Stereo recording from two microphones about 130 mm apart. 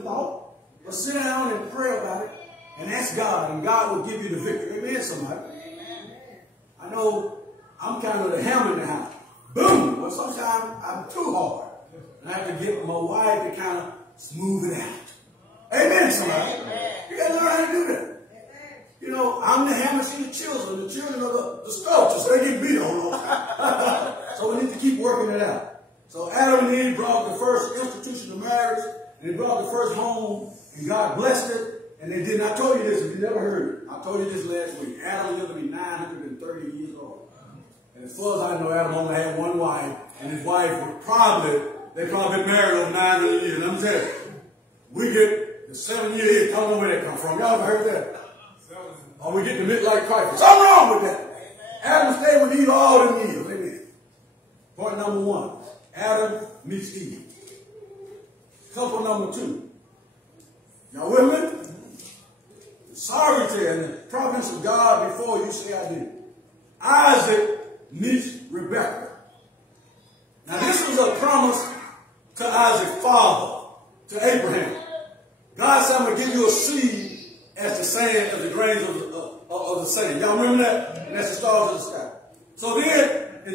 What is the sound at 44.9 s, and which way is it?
Speech, 25° right (ahead or behind).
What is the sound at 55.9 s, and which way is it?
Speech, 20° right (ahead or behind).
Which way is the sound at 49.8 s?
30° right (ahead or behind).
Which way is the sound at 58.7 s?
20° right (ahead or behind).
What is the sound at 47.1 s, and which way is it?
Speech, 25° right (ahead or behind).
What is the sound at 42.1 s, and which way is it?
Speech, 20° right (ahead or behind).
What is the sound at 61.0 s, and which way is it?
Speech, 20° right (ahead or behind).